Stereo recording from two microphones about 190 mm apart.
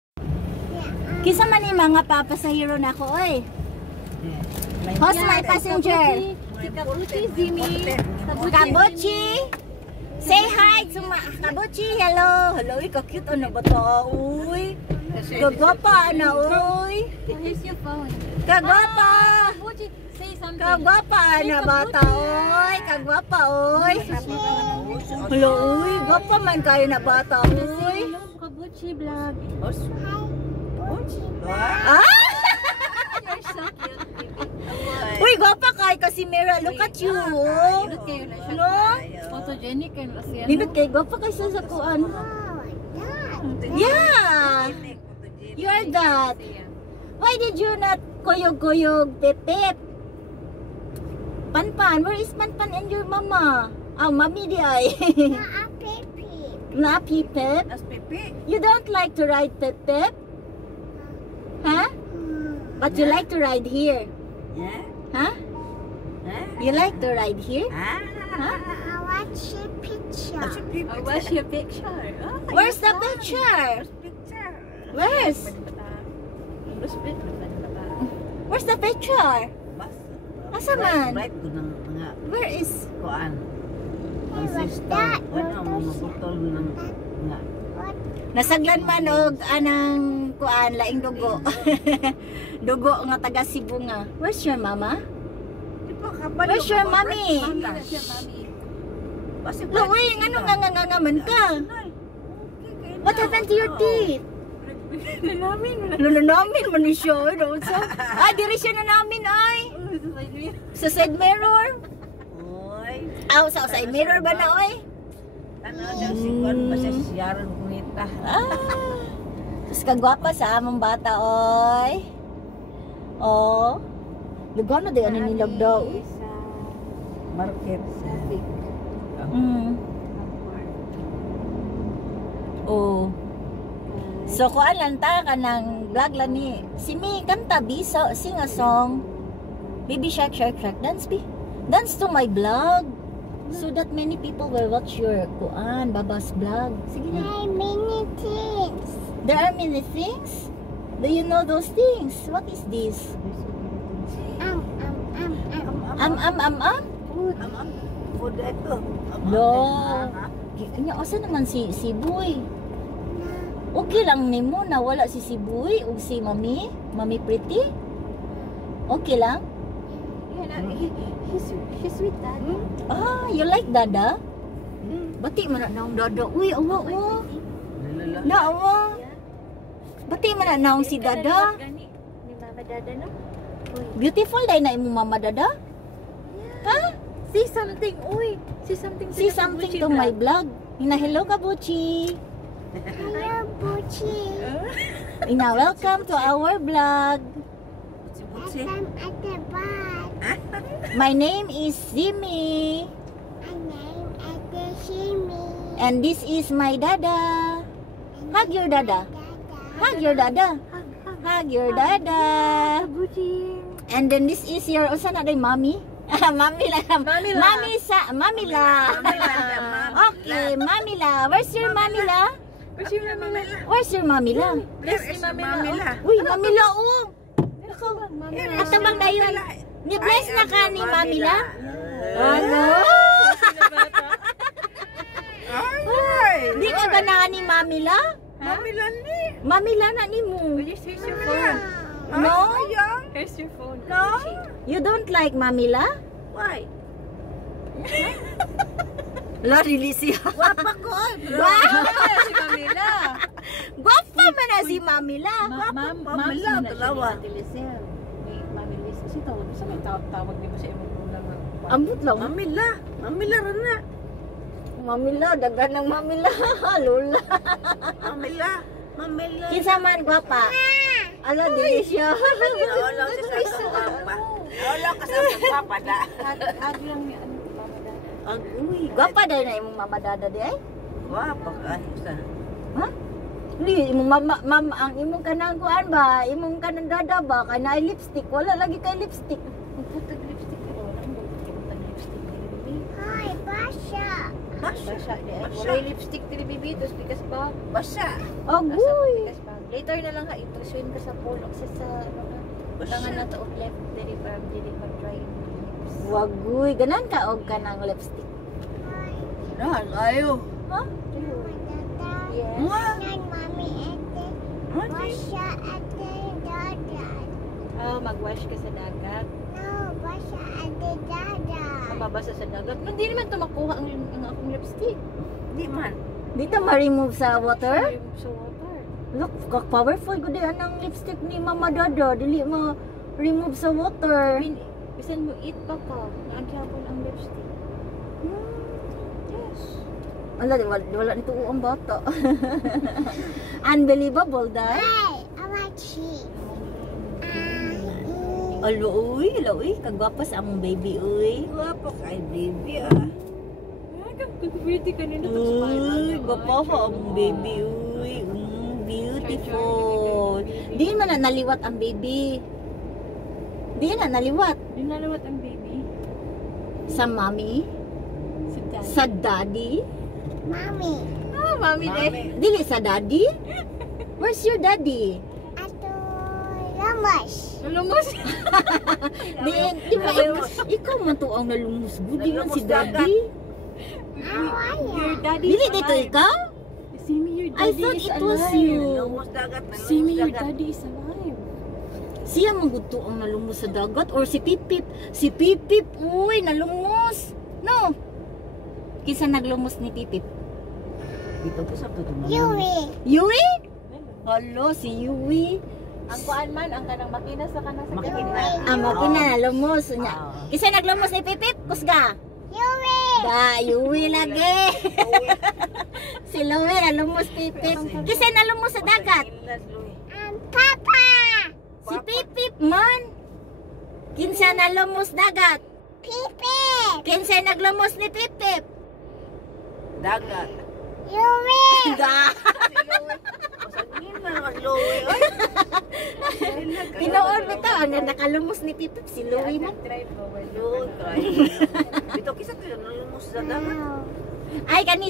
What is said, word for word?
Kisa man ni mga papasahero na ko, oy. Who's my passenger? Si Kabuchi, Jimmy. Kabuchi. Say hi to my Kabuchi. Hello. Hello, ikaw cute. Ano ba to? Uy. Kagwapa na, uy. Here's your phone. Kagwapa. Kabuchi, say something. Kagwapa na bata, uy. Kagwapa, uy. Hello, uy. Gwapa man kayo na bata, uy. Kabuchi vlog. Ah! You're so cute, baby. Uy, gwapa kay Casimira. Look at you. Nindot kayo na siya. No? Photogenic kayo na siya. Nindot kayo. Gwapa kayo sa sakuan. Yeah. You are that. Why did you not kuyog-kuyog, Pip-Pip? Pan-Pan. Where is Pan-Pan and your mama? Oh, mommy di ay. Na Pip-Pip. Na Pip-Pip? You don't like to ride Pip-Pip? Huh? But you like to ride here? Yeah. Huh? You like to ride here? Huh? I watch your picture. I watch your picture. Oh, where's the picture? Where's? Where's the picture? Asa man? Where is? Nasaglan man og anang kuan laing dugo. Dugo nga taga Cebu nga. Where's your mama? Where's your mommy? Luwi, ngano nga nga nga man ka? What happened to your teeth? Nanamin. Nanamin man ni siya. Ah, diri siya nanamin ay. Sa side mirror? Aw, sa side mirror ba na oy? Ano daw si Juan pa siya siyaran kunita. Ah. Tapos kagwapa sa among bata oy. Oh. Lugar na di ano nilag daw. Market sa big. Mm. Oh. So kuan lang ta kanang vlog lang ni. Si Mi kanta biso sing a song. Baby Shark Shark Shark dance be. Dance to my vlog. So that many people will watch your kuan Baba's vlog. Sige na. There are many things. There are many things? Do you know those things? What is this? Um um um um um um um um food. Um um food ito. No. Kanya asa naman si si Boy. Okay lang nimo na wala si si Boy ug si Mami, Mami Pretty. Okay lang? He, he's, he's with Dada. Ah, you like Dada? Mm. Bati man na naong Dada. Uy, awa, awa. Na, awa. Bati man na naong si Dada. Ni Mama Dada, no? Beautiful day na imo Mama Dada? Yeah. Ha? Say something, uy. Say something to, Say something to my vlog. Ina, hello Kabuchi. Hello, Buchi. Ina, welcome to our vlog. Welcome at the bar. My name is Zimi. My name is Zimi. And this is my Dada. And hug your Dada. Dada. Hug your Dada. Hug, hug. hug your Dada. And then this is your usa na day Mommy. Mommy la. Mommy la. Mommy sa Mommy la. Okay, Mommy la. Where's your Mommy la? Where's your Mommy la? Where's your Mommy la? Where's your Mommy la? Uy, Mommy la oh. Atabang dayon. Ni bless na ka ni Mami la? Ano? Ay, di ka ganahan ni Mamila? Mamila ni. Mamila na ni mo. Here's your phone. No? Here's your phone. No? You don't like Mamila? Why? La, dili siya. Guwapa ko. Guwapa si Mamila. Guwapa man na si Mamila. Mamila, dalawa. Mamila, kasi tawag mo sa may tawag di mo sa imong ulang. Ambot lang. Mamila. Mamila rin na. Mamila, dagan ng Mamila. Lola. Mamila. Mamila. Kinsa man, guwapa. Ala, dili siya. Ala, kasi sa guwapa. Ala, kasi sa guwapa da. Ag lang ni ano, mama dada. Ag, uy. Guwapa dahil na imong mama dada di ay? Guwapa ka. Ha? Hindi, imong mama, mama, ang imong kanang kuan ba? Imong kanang dada ba? Kana ay lipstick. Wala lagi kay lipstick. Magputag lipstick. Hi, Basha. Basha. Basha di ay. Wala lipstick tiri bibi. Tapos bikas ba? Basha. Agoy. Later na lang ha, ito swim ka sa pool. Kasi sa, ano na, tangan na to of left, diri parang diri mag-dry lips. Wagoy, ganan ka og ka ng lipstick. Nan, ayo. Ha? Yes. Nan, Mommy, ate. Basha, ate, dagat. Oh, mag-wash ka sa dagat? No, basha, ate, dagat. Mababasa sa dagat? Hindi naman ito makuha ang, ang akong lipstick. Di man. Dito ma-remove sa water? Ma-remove sa water. Look, powerful ko din ang lipstick ni Mama Dada. Dili ma-remove sa water. Bisan mo eat pa ka. Naagyapan ang lipstick. Hmm. Yes. Wala, wala, wala nito ang bata. Unbelievable, dahil. Hey, I like she. Alo, uy. Alo, uy. Kagwapa sa among baby, uy. Gwapa kay baby, ah. Kag-pretty ka nito. Uy, gwapa ka among baby, uy. Beautiful. Di man na naliwat ang baby. Di na naliwat. Di naliwat ang baby. Sa mommy? Sa daddy. Sa daddy? Mommy. Oh, mommy, mommy. Dili sa daddy? Where's your daddy? Ato, lumos. Lumos? Di, di ba, ikaw man to ang nalumos. Di man si daddy. Your daddy. Dili dito ikaw? Simi, your daddy I thought is it was alive. You. Simi, your daddy is alive. Siya maguto ang nalumos sa dagat or si Pipip? Si Pipip, uy, nalumos. No. Kisa naglumos ni Pipip? Dito po sa tutulungan. Yui. Yui? Hello, si Yui. Ang kuan man, ang kanang makina sa kanang sa makina. Ah, makina nalumos. Kisa naglumos ni Pipip? Kusga? Yui. Da, Yui lagi. Si Louie, nalumos Pipip. Kasi nalumos sa dagat. Um, Papa! Si Pipip man. Kinsa nalumos dagat? Pipip! Kinsa naglumos ni Pipip? Dagat. Louie! Da! Si Louie. Masagin na naman Louie. Tinoon mo ito. Ang nakalumos ni Pipip, si Louie man. Louie, try. Ito, kisa ito, nalumos sa dagat. Ay, kani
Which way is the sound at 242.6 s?
5° left (ahead or behind).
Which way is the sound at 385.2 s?
35° left (ahead or behind).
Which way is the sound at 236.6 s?
40° left (ahead or behind).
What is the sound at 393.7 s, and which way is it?
Speech, 35° left (ahead or behind).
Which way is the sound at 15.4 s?
35° left (ahead or behind).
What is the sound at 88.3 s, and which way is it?
A woman's voice, 35° left (ahead or behind).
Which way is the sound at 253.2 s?
55° left (ahead or behind).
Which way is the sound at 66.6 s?
40° left (ahead or behind).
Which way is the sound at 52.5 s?
30° left (ahead or behind).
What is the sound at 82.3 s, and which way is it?
A woman's voice, 35° left (ahead or behind).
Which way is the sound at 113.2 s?
30° left (ahead or behind).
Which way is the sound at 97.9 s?
10° left (ahead or behind).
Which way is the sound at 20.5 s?
35° left (ahead or behind).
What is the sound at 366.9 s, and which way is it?
A woman's voice, 30° left (ahead or behind).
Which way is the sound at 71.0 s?
25° left (ahead or behind).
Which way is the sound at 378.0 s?
30° left (ahead or behind).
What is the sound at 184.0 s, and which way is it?
Speech, 30° left (ahead or behind).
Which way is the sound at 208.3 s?
30° left (ahead or behind).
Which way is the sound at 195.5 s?
25° left (ahead or behind).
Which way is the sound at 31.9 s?
35° left (ahead or behind).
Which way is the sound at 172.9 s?
30° left (ahead or behind).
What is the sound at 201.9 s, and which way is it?
Speech, 25° left (ahead or behind).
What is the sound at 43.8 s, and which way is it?
A child's voice, 40° left (ahead or behind).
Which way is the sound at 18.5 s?
35° left (ahead or behind).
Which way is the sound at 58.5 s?
25° left (ahead or behind).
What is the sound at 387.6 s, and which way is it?
Speech, 35° left (ahead or behind).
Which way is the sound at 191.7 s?
30° left (ahead or behind).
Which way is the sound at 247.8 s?
35° left (ahead or behind).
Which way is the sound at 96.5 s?
30° left (ahead or behind).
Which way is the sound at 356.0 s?
30° left (ahead or behind).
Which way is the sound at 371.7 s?
25° left (ahead or behind).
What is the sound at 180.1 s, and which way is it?
A woman's voice, 35° left (ahead or behind).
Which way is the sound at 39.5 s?
20° left (ahead or behind).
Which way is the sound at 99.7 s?
30° left (ahead or behind).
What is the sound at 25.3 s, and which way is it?
Speech, 30° left (ahead or behind).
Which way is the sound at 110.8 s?
30° left (ahead or behind).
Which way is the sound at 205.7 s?
25° left (ahead or behind).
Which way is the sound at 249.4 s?
50° left (ahead or behind).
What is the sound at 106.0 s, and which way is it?
A woman's voice, 30° left (ahead or behind).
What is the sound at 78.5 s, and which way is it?
A woman's voice, 35° left (ahead or behind).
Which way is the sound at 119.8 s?
30° left (ahead or behind).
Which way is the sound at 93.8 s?
25° left (ahead or behind).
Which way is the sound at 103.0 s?
30° left (ahead or behind).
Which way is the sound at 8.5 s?
30° left (ahead or behind).